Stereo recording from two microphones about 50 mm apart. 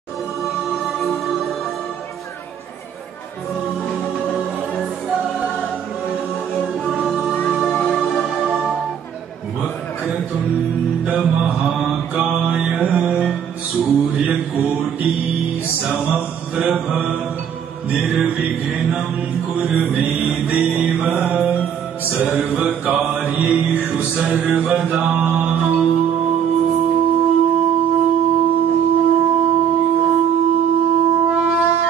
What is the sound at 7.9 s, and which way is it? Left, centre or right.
Music, centre.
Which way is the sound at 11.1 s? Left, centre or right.
Centre.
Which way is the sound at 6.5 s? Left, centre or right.
Centre.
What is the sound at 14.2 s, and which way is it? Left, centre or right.
Mantra, right.